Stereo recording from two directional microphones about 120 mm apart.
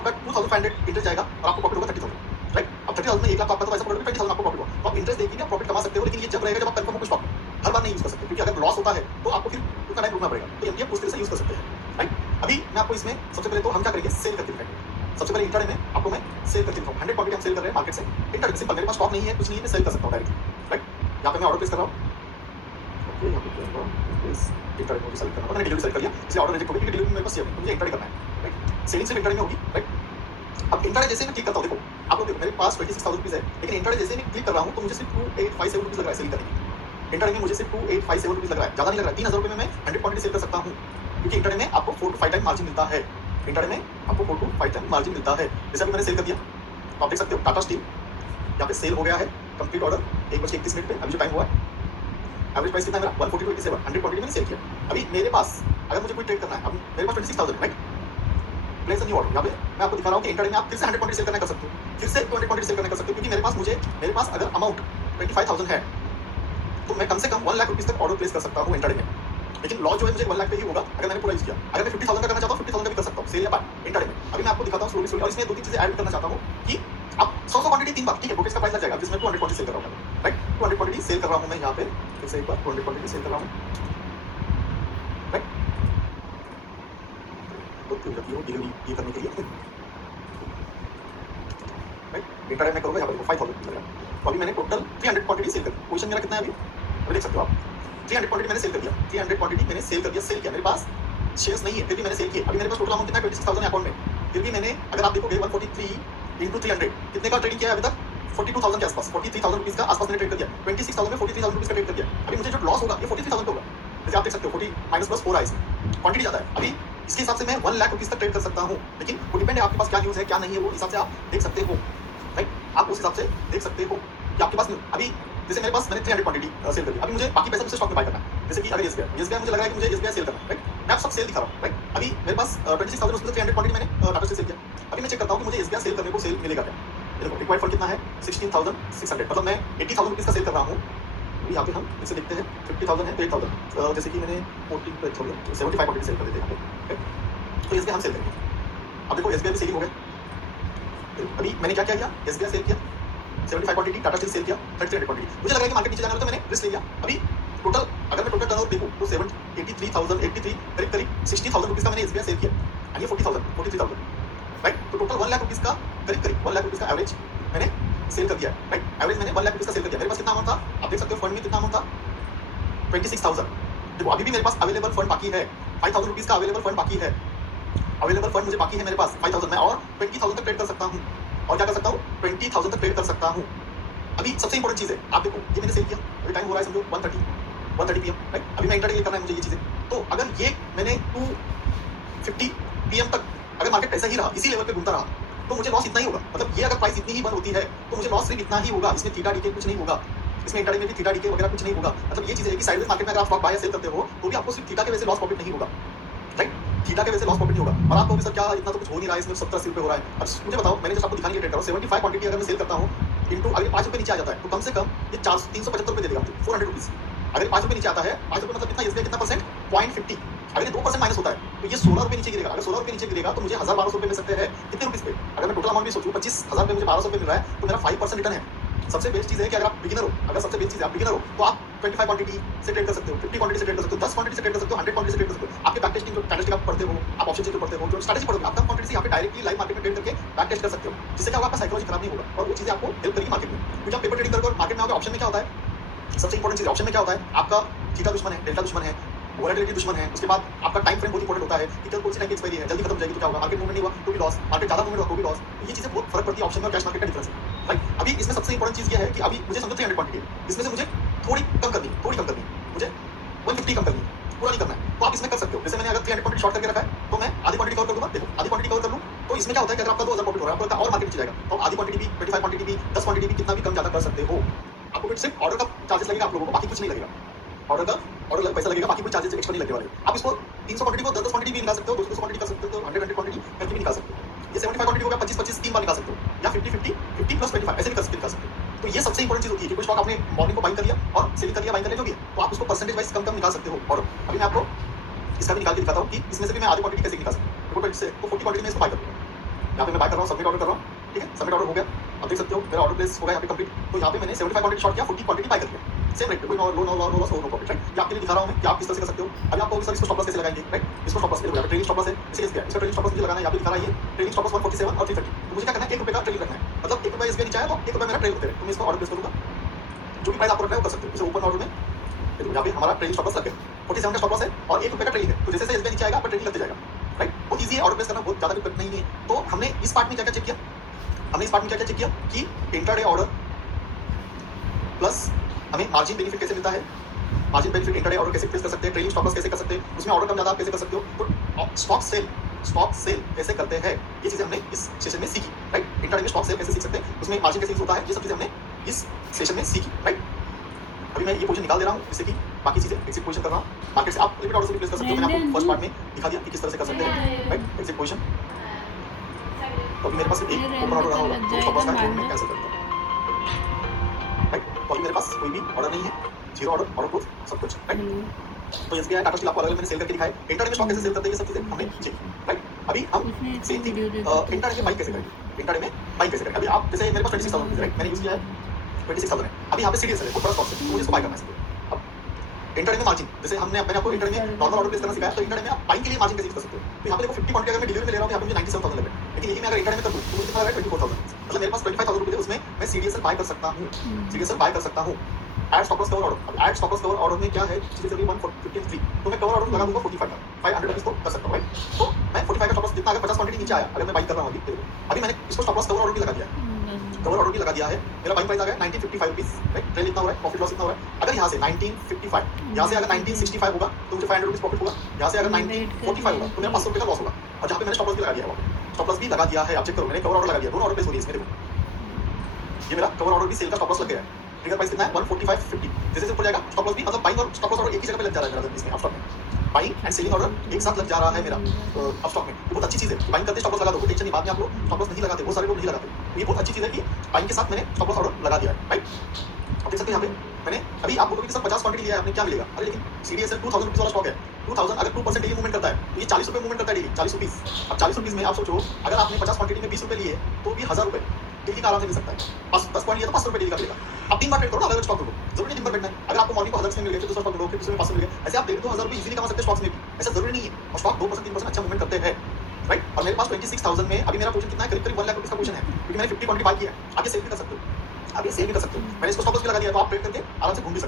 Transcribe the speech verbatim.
Two thousand five hundred interest जाएगा और आपको प्रॉफिट होगा थर्टी थाउजेंड, राइट। अब थर्टी थाउजेंड में एक लाख आपका पैसा पकड़ ट्वेंटी थाउजेंड आपको प्रॉफिट होगा, तो आप इंटरेस्ट देके प्रॉफिट कमा सकते हो, लेकिन ये जब रहेगा जब आप कंफर्म हो स्टॉक, हर बार नहीं यूज कर सकते, क्योंकि अगर लॉस होता है तो आपको फिर उतना टाइम रुकना पड़ेगा। तो एमटीएफ उस तरह से यूज कर सकते हैं, राइट। अभी मैं आपको इसमें सबसे पहले तो हम क्या करेंगे, सेल करके दिखाएंगे। सबसे पहले इंट्राडे में आपको मैं सेल करके दिखाऊंगा, हंड्रेड पॉइंट हम सेल कर रहे हैं मार्केट से। इंट्राडे सिंपल, मेरे पास स्टॉक नहीं है, कुछ नहीं है, मैं सेल कर सकता हूँ डायरेक्ट, राइट। यहाँ पे मैं ऑर्डर प्लेस कर रहा हूँ, ओके, यहाँ पे इंट्राडे में सेलेक्ट करना, मैंने डिलीवरी सेलेक्ट कर लिया, इसलिए ऑर्डर रिजेक्ट हो गया, क्योंकि डिलीवरी मेरे पास सेव है, मुझे इंट्राडे करना है, राइट। सेलिंग सिर्फ इंट्राडे में होगी, राइट। अब इंट्राडे जैसे मैं क्लिक करता हूँ, देखो आप लोग देखो मेरे पास ट्वेंटी सिक्स थाउजेंड रुपीज़ है, लेकिन इंट्राडे जैसे मैं क्लिक कर रहा हूँ तो मुझे सिर्फ to eight five seven rupees लग रहा है सेलिंग करने की। इंट्राडे में मुझे सिर्फ to eight five seven rupees लग रहा है, ज़्यादा नहीं लग रहा है। तीन हज़ार रुपये में मैं हंड्रेड क्वांटिटी सेल कर सकता हूँ, क्योंकि इंट्राडे में आपको four to five time margin मिलता है। इंट्राडे में आपको four to five time margin मिलता है। जैसे अभी मैंने सेल कर दिया, तो आप देख सकते हो टाटा स्टील यहाँ पे सेल हो गया है, कंप्लीट ऑर्डर एक बजे इकतीस मिनट पे अभी जो टाइम हुआ है। एवरेज प्राइस कितना है मेरा one forty two eighty seven, hundred quantity मैंने सेल किया। अभी मेरे पास अगर मुझे कोई ट्रेड करना है, अब मेरे पास twenty six thousand, right. Place new order, यहाँ पे मैं आपको दिखा रहा हूँ कि इंट्राडे में आप फिर से हंड्रेड क्वांटिटी सेल करना कर सकते हो, फिर से टू हंड्रेड क्वांटिटी सेल करना कर सकते हो, क्योंकि मेरे पास मुझे मेरे पास अगर अमाउंट ट्वेंटी फाइव थाउजेंड है तो मैं कम से कम वन लाख रुपीज़ तक ऑर्डर प्लेस कर सकता हूँ इंट्राडे में। लेकिन लॉस जो है मुझे वन लाख पे ही होगा अगर मैंने पूरा यूज किया। अगर मैं फिफ्टी थाउजेंड का करना चाहता हूँ, फिफ्टी थाउजेंड का भी कर सकता हूँ सेल या बाय इंट्राडे में। अभी मैं आपको दिखाता हूँ स्लोली स्लोली, और इसमें दो तीन चीजें ऐड करना चाहता हूँ कि आप सौ सौ क्वांटिटी तीन बार, ठीक है, ब्रोकरेज का प्राइस लग जाएगा, जिसमें टू हंड्रेड क्वांटिटी सेल कर रहा हूँ, right. Two hundred quantity sell कर रहा हूँ मैं यहाँ पे, फिर से एक बार टू हंड्रेड क्वांटिटी सेल कर रहा हूँ, राइट। डिलीवरी ये करने के लिए, राइट। इंट्राडे में करूँगा यहाँ पर फाइव थाउजेंड मिलेगा। तो अभी मैंने total three hundred quantity sell कर दी। पोजीशन मेरा कितना है अभी, अभी देख सकते हो आप, थ्री हंड्रेड क्वांटिटी मैंने सेल कर दिया, थ्री हंड्रेड क्वांटिटी मैंने सेल कर दिया। सेल किया, मेरे पास शेयर्स नहीं है, फिर भी मैंने सेल किया। अभी मेरे पास टोटल अमाउंट कितना है, ट्वेंटी सिक्स थाउजेंड अकाउंट में, फिर भी मैंने अगर आप देखोगे one forty three into three hundred कितने का ट्रेडिंग किया है अभी तक, फोर्टी टू थाउजेंड के आसपास, फोर्टी थ्री थाउजेंड रुपीज़ का आसपास मैंने ट्रेड कर दिया। ट्वेंटी सिक्स थाउजेंड में फोर्टी थ्री थाउजेंड रुपीज़ का ट्रेड कर दिया। अभी मुझे जो लॉस होगा ये फोर्टी थ्री थाउजेंड होगा, जैसे आप देख सकते हो फोर्टी माइनस प्लस फोर आए, क्वांटिटी ज़्यादा है। अभी इसके हिसाब से मैं वन लाख रुपीज़ तक ट्रेड कर सकता हूँ, लेकिन वो डिपेंड है आपके पास क्या न्यूज़ है क्या नहीं है, वो हिसाब से आप देख सकते हो, राइट। आप उस हिसाब से देख सकते हो कि आपके पास अभी जैसे मेरे पास मैंने थ्री हंड्रेड क्वांटिटी सेल कर दी। अभी मुझे बाकी पैसा मुझे स्टॉक में बाय करना है, जैसे कि अगर एसबीआई एसबीआई मुझे लग रहा है कि मुझे एसबीआई सेल करना है, राइट। मैं आप सब सेल दिखा रहा हूँ, राइट। अभी मेरे पास ट्वेंटी सिक्स थाउजेंड उसमें थ्री हंड्रेड क्वांटिटी मैंने टाटा से सेल किया। अभी मैं चेक करता हूँ कि मुझे एसबीआई सेल करने को सेल मिलेगा क्या। देखो रिक्वायर्ड फॉर कितना है, सिक्सटीन थाउजेंड सिक्स हंड्रेड, मतलब मैं एट्टी थाउजेंड रुपीज़ का सेल कर रहा हूँ। अभी यहाँ पे हम इसे देखते हैं, फिफ्टी थाउजेंड है तो एट थाउजेंड, जैसे कि मैंने फोर्टीन पे thousand seventy five quantity sell कर देते हैं यहाँ पे, तो एसबीआई हम सेल करेंगे। अब देखो एसबीआई में सेलिंग हो गया। अभी मैंने क्या किया, एसबीआई सेल किया, seventy five quantity Tata steel cell किया, थर्टी हंड्रेड क्वांटिटी। मुझे लग रहा है कि मार्केट नीचे जाने वाला, तो मैंने रिस्क ले लिया। अभी टोटल अगर मैं टोटल टर्नओवर देखूँ तो seven eighty three thousand eighty three करीब करीब सिक्सटी थाउजेंड रुपीज़ का मैंने एसबीआई सेल किया, और ये forty thousand forty three thousand, right. तो टोटल वन लाख रुपीज़ का करीब करीब वन लाख रुपीज़ का एवरेज मैंने सेल कर दिया, राइट। एवरेज मैंने वन लाख रुपीज़ का सेल कर दिया। मेरे पास कितना अमाउंट था, आप देख सकते हो फंड में कितना अमाउंट था, ट्वेंटी सिक्स थाउजेंड। देखो अभी भी मेरे पास अवेलेबल फंड बाकी है, फाइव थाउजेंड रुपीज़ का अवेलेबल फंड बाकी है, अवेलेबल फंड मुझे बाकी है मेरे पास फाइव थाउजेंड। मैं और ट्वेंटी थाउजेंड तक ट्रेड कर सकता हूँ, और क्या कर सकता हूँ, ट्वेंटी थाउजेंड तक ट्रेड कर सकता हूँ। अभी सबसे इंपॉर्टेंट चीज़ है, आप देखो ये मैंने सेल किया, अभी टाइम हो रहा है समझो one thirty one thirty P M, right. अभी मैं इंट्राडे करना है मुझे ये चीज़ें, तो अगर ये मैंने टू फिफ्टी पी एम तक अगर मार्केट ऐसा ही रहा, इसी लेवल पे घूमता रहा, तो मुझे लॉस इतना ही होगा। मतलब ये अगर प्राइस इतनी ही बंद होती है तो मुझे लॉस सिर्फ इतना ही होगा, इसमें थीटा डीके कुछ नहीं होगा, इसमें इंट्राडे में भी थीटा डीके वगैरह कुछ नहीं होगा। मतलब ये चीज़ है कि साइडवेज मार्केट में अगर आप स्टॉक बाय या सेल करते हो तो भी आपको सिर्फ थीटा के वजह से लॉस प्रॉफिट नहीं होगा, राइट। थीटा के वजह से लॉस प्रॉफिट नहीं होगा। और आप कहोगे सर क्या इतना तो कुछ हो नहीं रहा है, इसमें सत्तर अस्सी रुपये हो रहा है। अब मुझे बताओ, मैंने जो आपको दिखाने के लिए ट्रेड करो, सेवेंटी फाइव क्वांटिटी अगर मैं सेल करता हूँ इंटू अगर पाँच रुपये नीचे आ जाता है तो कम से कम ये चार तीन सौ पचहत्तर रुपये दे देगा मुझे, फोर हंड्रेड रुपीज़। अगर पाँच रुपये नीचे आता है, पाँच रुपये मतलब कितना, इसका कितना परसेंट, पॉइंट फिफ्टी। अगर ये दो परसेंट माइनस होता है तो ये सोलह रुपये नीचे गिरेगा। अगर सोलह रुपये नीचे गिरेगा तो मुझे हज़ार बारह सौ रुपये मिल सकते हैं, कितने रुपीज़ पे। अगर मैं टोटल अमाउंट भी सोचूँ पच्चीस हज़ार रुपये मुझे बारह सौ रुपये मिल रहा है, तो मेरा फाइव परसेंट रिटर्न है। सबसे बेस्ट चीज़ है कि अगर आप बिगिनर हो, अगर सबसे बेस्ट चीज़ है आप बिगिनर हो तो आप ट्वेंटी फाइव क्वांटिटी से ट्रेड कर सकते हो, फिफ्टी क्वांटिटी से ट्रेड कर सकते हो, दस क्वांटिटी से ट्रेड कर सकते हो, हंड्रेड क्वांटिटी से ट्रेड कर सकते हो। आपके बैक टेस्टिंग जो स्ट्रैटेजी आप पढ़ते हो, आप ऑप्शन जो पढ़ते हो, जो स्ट्रैटेजी पढ़ोगे, आप कम क्वांटिटी से यहाँ पे डायरेक्टली लाइव मार्केट में ट्रेड करके बैक टेस्ट कर सकते हो, जिससे क्या होगा, आपका साइकोलॉजी खराब नहीं होगा और वो चीज़ें आपको हेल्प करेगी मार्केट में। क्योंकि आप पेपर ट्रेडिंग करके मार्केट में आओगे, ऑप्शन में क्या होता है, सबसे इंपॉर्टेंट चीज ऑप्शन में क्या होता है, आपका थीटा दुश्मन है, डेल्टा दुश्मन है, वोलेटिलिटी दुश्मन है, उसके बाद आपका टाइम फ्रेम बहुत इंपॉर्टेंट होता है कि कल कौन सी टाइम की एक्सपायरी है, जल्दी खत्म हो जाएगी तो क्या होगा, मार्केट मूवमेंट नहीं हुआ तो भी लॉस, मार्केट ज्यादा मूवमेंट हुआ तो भी लॉस। ये चीजें बहुत फर्क पड़ती है ऑप्शन में और कैश मार्केट का डिफरेंस है, राइट। अभी इसमें सबसे इंपॉर्टेंट चीज ये है कि अभी मुझे समझो थ्री हंड्रेड क्वांटिटी है, इसमें से मुझे थोड़ी कम करनी थोड़ी कम करनी मुझे वन फिफ्टी कम करनी है, पूरा नहीं करना है, तो आप इसमें कर सकते हो। जैसे मैंने अगर थ्री हंड्रेड क्वांटिटी शॉर्ट करके रखा है तो मैं आधी क्वांटिटी कवर कर दूंगा। देखो आधी क्वांटिटी कवर कर लूं तो इसमें क्या होता है कि अगर आपका दो हज़ार प्रॉफिट हो रहा है, आपको और मार्केट नीचे जाएगा, तो आधी क्वांटिटी भी, पच्चीस क्वांटिटी भी, दस क्वांटिटी भी कितना भी कम ज्यादा कर सकते हो। आपको सिर्फ ऑर्डर का चार्जेस लगेगा आप लोगों को, बाकी कुछ नहीं लगेगा। ऑर्डर का ऑर्डर पैसा लगेगा, बाकी कोई चार्जेस एक्स्ट्रा नहीं लगने वाले। आप इसको तीन सौ क्वांटिटी को दस दस क्वांटिटी भी निकाल सकते हो, दो सौ क्वांटिटी कर सकते हो, हंड्रेड हंड्रेड क्वांटिटी करके भी निकाल सकते हो। ये पचहत्तर क्वांटिटी को पच्चीस पच्चीस तीन बार निकाल सकते हो, या फिफ्टी फिफ्टी फिफ्टी प्लस पच्चीस ऐसे भी कर सकते हो। तो ये सबसे इंपॉर्टेंट चीज होती है कि कोई स्टॉक आपने मॉर्निंग को बाइंग कर लिया और सेलिंग कर लिया, बाइंग कर लिया जो भी है, तो आप उसको परसेंटेज वाइज कम कम निकाल सकते हो। और अभी मैं आपको इसका भी निकाल के दिखाता हूँ कि इसमें से भी मैं आधी क्वांटिटी कैसे निकाल सकता हूँ। देखो से तो फोर्टी क्वांटिटी में इसको बाय करूँगा, यहाँ पे मैं बाय कर रहा हूँ, सबमिट ऑर्डर कर रहा हूँ, ठीक है, सबमिट ऑर्डर हो गया। अब देख सकते हो मेरा ऑर्डर प्लेस हो गया यहाँ पे कंप्लीट। तो यहाँ पे मैंने सेवेंटी फाइव क्वांटिटी शॉर्ट किया, फोर्टी क्वांटिटी बाय कर लिया, सेम रेट पे, कोई no no no loss no profit, right. ये आपके लिए दिखा रहा हूँ मैं कि आप किस तरह से कर सकते हो। अभी आपको सर इसको स्टॉप लॉस कैसे लगाएंगे, राइट। इसको स्टॉप लॉस देखो, ट्रेलिंग स्टॉप लॉस है, इसे इसका इसका ट्रेलिंग स्टॉप लॉस मुझे लगाना है, यहाँ पे दिखा रहा है ये trailing stop loss one forty seven और थ्री थर्टी। तो मुझे क्या करना है, एक रुपये का ट्रेलिंग रखना है, मतलब एक रुपये इसके नीचे आया तो एक रुपये मेरा ट्रेल होते हैं। तो मैं इसको ऑर्डर प्लेस करूँगा, जो भी प्राइस आपको रखना है वो कर सकते हो। इसे ओपन ऑर्डर में यहाँ पे हमारा ट्रेलिंग स्टॉप लॉस लग गया, फोर्टी सेवन का स्टॉप लॉस है और एक रुपये का ट्रेलिंग है। तो जैसे जैसे इसके नीचे आएगा आपका ट्रेलिंग लगते जाएगा, राइट। बहुत ईजी है, ऑर्डर प्लेस करना बहुत ज़्यादा दिक्कत नहीं है। तो हमने इस पार्ट में क्या क्या चेक किया, हमने इस पार्ट में क्या क्या चेक किया कि इंट्राडे ऑर्डर प्लस हमें मार्जिन बेनिफिट कैसे मिलता है, मार्जिन बेनिफिट इंट्राडे ऑर्डर कैसे प्लेस कर सकते हैं, ट्रेलिंग स्टॉप लॉस कैसे कर सकते हैं, उसमें ऑर्डर कम ज़्यादा आप कैसे कर सकते हो, तो स्टॉक सेल स्टॉक सेल कैसे करते हैं, ये चीज़ें हमने इस सेशन में सीखी, राइट। इंट्राडे में स्टॉक सेल कैसे सीख सकते हैं, उसमें मार्जिन कैसे यूज होता है, ये सब चीज़ें हमने इस सेशन में सीखी, राइट। अभी मैं ये पोजीशन निकाल दे रहा हूँ जिससे कि बाकी चीज़ें एक्सिट पोजीशन कर रहा हूँ मार्केट से आप लिमिट ऑर्डर से भी प्लेस कर सकते हो। मैंने आपको फर्स्ट पार्ट में दिखा दिया कि किस तरह से कर सकते हैं, राइट, एक्सिट पोजीशन। तो अभी मेरे पास एक ओपन ऑर्डर रहा होगा जो स्टॉप लॉस का है, मैं कैंसिल करता हूँ, राइट। तो अभी मेरे पास कोई भी ऑर्डर नहीं है, जीरो ऑर्डर, ऑर्डर प्रूफ सब कुछ, राइट। तो जैसे टाटा स्टील आपको अलग-अलग मैंने सेल करके दिखाया, इंट्राडे में स्टॉक कैसे सेल करते हैं, ये सब चीज़ें हमने सीखी, राइट। अभी हम सेम थिंग इंट्राडे में बाइंग कैसे करें, इंट्राडे में बाइंग कैसे करें। अभी आप जैसे मेरे पास ट्वेंटी सिक्स थाउजेंड राइट मैंने यूज किया है, ट्वेंटी सिक्स थाउजेंड है। अभी यहाँ पे सीरियस है, बड़ा स्टॉक है, मुझे इसको बाय करना है। अब इंट्राडे में मार्जिन, जैसे हमने मैंने आपको इंट्राडे में नॉर्मल ऑर्डर प्लेस करना सिखाया, तो इंट्राडे में आप बाइंग के लिए मार्जिन कैसे यूज कर सकते हो। तो यहाँ पे देखो फिफ्टी क्वांटिटी अगर मैं डिलीवरी में ले रहा हूँ, यहाँ पे मुझे नाइंटी सेवन थाउजेंड लग रहा है, लेकिन यही मैं अगर इंट्राडे में कर दूँ तो मुझे कितना लग रहा है, ट्वेंटी फोर थाउजेंड। मतलब मेरे पास ट्वेंटी फाइव थाउजेंड रुपये उसमें मैं सीरियस बाय कर सकता हूँ, सीरियस बाय कर सकता हूँ। Add stop loss cover order, अब add stop loss cover order में क्या है, चीजें वन फिफ्टी थ्री, तो मैं कवर ऑर्डर लगा दूंगा फोर्टी फाइव का, फाइव हंड्रेड रुपीज को कर सकता हूँ, राइट। तो मैं फोर्टी फाइव का स्टॉप लॉस जितना अगर पचास क्वांटिटी नीचे आया, अगर मैं बाइंग कर रहा हूँ अभी अभी मैंने इसको स्टॉप लॉस कवर ऑर्डर भी लगा दिया, कवर ऑर्डर भी लगा दिया है। मेरा बाइंग प्राइस आ गया nineteen fifty five rupees, right. Trail इतना हो रहा है, प्रॉफिट लॉस इतना हो रहा है। अगर यहाँ से नाइनटीन फिफ्टी फाइव, यहाँ से अगर नाइनटीन सिक्सटी फाइव होगा तो मुझे फाइव हंड्रेड रुपीज प्रॉफिट होगा, यहाँ से अगर नाइनटीन फोर्टी फाइव होगा तो मेरा पाँच सौ रुपये का लॉस होगा। और जहाँ पे मैंने स्टॉप लॉस भी लगा दिया है, स्टॉप लॉस भी लगा दिया है, आप चेक करो, मैंने कवर ऑर्डर लगा दिया, दोनों ऑर्डर प्लेस हो रही है इसमें। देखो ये मेरा कवर ऑर्डर भी सेल का स्टॉप लॉस लग गया है, ट्रिगर प्राइस कितना है वन फोर्टी फाइव फिफ्टी। जैसे जैसे ऊपर जाएगा स्टॉप लॉस भी, मतलब बाइंग और स्टॉप लॉस ऑर्डर एक ही जगह पे लग जा रहा है इसमें, स्टॉक में बाइंग एंड सेलिंग ऑर्डर एक साथ लग जा रहा है मेरा अब स्टॉक में। बहुत अच्छी चीज़ है, बाइंग करते स्टॉप लॉस लगा दो, टेंशन नहीं, बाद में आप लोग स्टॉप लॉस नहीं लगाते, बहुत सारे लोग नहीं लगाते। ये बहुत अच्छी चीज़ है कि बाइंग के साथ मैंने स्टॉप लॉस ऑर्डर लगा दिया है, राइट। आप देख सकते हैं यहाँ पे मैंने अभी आप बोलोगे कि सर पचास क्वांटिटी लिया है आपने, क्या मिलेगा। अरे लेकिन सीडीएस टू थाउजेंड रुपीज़ वाला स्टॉक है, टू थाउजेंड अगर टू परसेंट डेली मूवमेंट करता है तो ये चालीस रुपये मूवमेंट करता है डेली, चालीस रुपीज़। अब चालीस रुपीज़ में आप सोचो अगर आपने पचास क्वांटिटी में बीस रुपये लिए तो भी हज़ार रुपये डेली का आराम से मिल सकता है। पाँच दस पॉइंट लिया तो पाँच रुपये डेली का मिलेगा। आप तीन बार ट्रेड करो, अलग अलग स्टॉक करो, जरूरी नहीं दिन भर बैठना है। अगर आपको मॉर्निंग को हज़ार में मिल गए, फिर दूसरा स्टॉक लो, फिर दूसरे में पाँच सौ मिल गए, ऐसे आप डेढ़ दो हज़ार रुपये इजीली कमा सकते हैं स्टॉक्स में भी, ऐसा जरूरी नहीं है। और स्टॉक दो परसेंट तीन परसेंट अच्छा मूवमेंट करते हैं, राइट। और मेरे पास ट्वेंटी सिक्स थाउजेंड में अभी मेरा पोजीशन कितना है, करीब करीब वन लाख रुपीज़ का पोजीशन है, क्योंकि मैंने फिफ्टी क्वांटिटी बाय किया है। आप ये सेल भी कर सकते हो, आप ये सेल भी कर सकते हो। मैंने इसको स्टॉप लॉस भी लगा दिया, तो आप ट्रेड करके आराम से घूम भी सकते हो।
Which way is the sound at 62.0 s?
55° left (ahead or behind).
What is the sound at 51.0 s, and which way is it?
Speech, 25° right (ahead or behind).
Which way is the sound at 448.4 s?
25° right (ahead or behind).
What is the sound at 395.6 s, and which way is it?
Speech, 25° right (ahead or behind).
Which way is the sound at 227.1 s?
30° right (ahead or behind).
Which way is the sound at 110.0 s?
30° right (ahead or behind).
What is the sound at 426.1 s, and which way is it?
Speech, 25° right (ahead or behind).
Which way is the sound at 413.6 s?
25° right (ahead or behind).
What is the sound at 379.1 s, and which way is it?
Speech, 30° right (ahead or behind).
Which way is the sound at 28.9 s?
25° right (ahead or behind).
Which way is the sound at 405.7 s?
30° right (ahead or behind).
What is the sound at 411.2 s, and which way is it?
Speech, 30° right (ahead or behind).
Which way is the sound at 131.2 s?
25° right (ahead or behind).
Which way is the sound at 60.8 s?
30° right (ahead or behind).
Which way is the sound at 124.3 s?
30° right (ahead or behind).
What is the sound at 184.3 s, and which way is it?
A woman's voice, 55° left (ahead or behind).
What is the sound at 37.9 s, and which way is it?
Speech, 25° right (ahead or behind).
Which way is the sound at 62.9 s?
30° right (ahead or behind).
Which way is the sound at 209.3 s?
30° right (ahead or behind).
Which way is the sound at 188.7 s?
30° right (ahead or behind).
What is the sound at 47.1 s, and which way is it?
Speech, 30° right (ahead or behind).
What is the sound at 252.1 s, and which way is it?
Speech, 25° right (ahead or behind).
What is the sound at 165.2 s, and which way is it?
A woman's voice, 30° right (ahead or behind).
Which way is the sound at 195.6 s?
30° right (ahead or behind).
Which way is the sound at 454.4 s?
25° right (ahead or behind).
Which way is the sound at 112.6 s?
55° left (ahead or behind).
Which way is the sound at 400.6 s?
25° right (ahead or behind).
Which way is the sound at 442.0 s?
30° right (ahead or behind).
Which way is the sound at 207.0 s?
30° right (ahead or behind).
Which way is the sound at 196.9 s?
30° right (ahead or behind).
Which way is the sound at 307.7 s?
25° right (ahead or behind).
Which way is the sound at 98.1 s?
30° right (ahead or behind).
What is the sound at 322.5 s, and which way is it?
Speech, 25° right (ahead or behind).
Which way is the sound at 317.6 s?
30° right (ahead or behind).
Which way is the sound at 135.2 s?
30° right (ahead or behind).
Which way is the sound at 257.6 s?
25° right (ahead or behind).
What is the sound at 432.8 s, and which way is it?
Speech, 30° right (ahead or behind).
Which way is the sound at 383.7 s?
25° right (ahead or behind).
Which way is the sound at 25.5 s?
25° right (ahead or behind).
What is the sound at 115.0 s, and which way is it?
A woman's voice, 30° right (ahead or behind).